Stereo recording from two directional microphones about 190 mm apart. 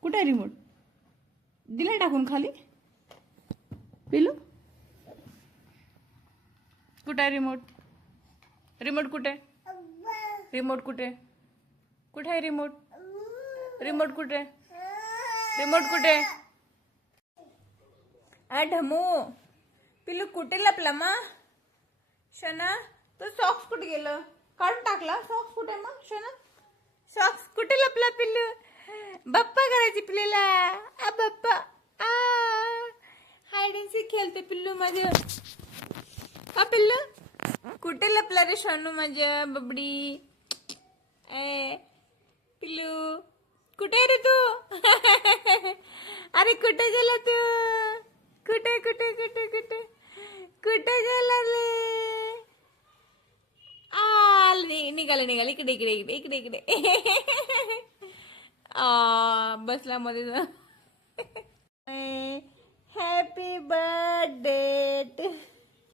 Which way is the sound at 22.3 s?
10° left (ahead or behind).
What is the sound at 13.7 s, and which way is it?
A woman's voice, 10° left (ahead or behind).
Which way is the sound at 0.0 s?
15° right (ahead or behind).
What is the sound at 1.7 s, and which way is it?
A woman's voice, 15° right (ahead or behind).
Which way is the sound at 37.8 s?
15° left (ahead or behind).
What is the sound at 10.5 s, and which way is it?
A woman's voice, 10° left (ahead or behind).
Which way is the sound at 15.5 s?
10° left (ahead or behind).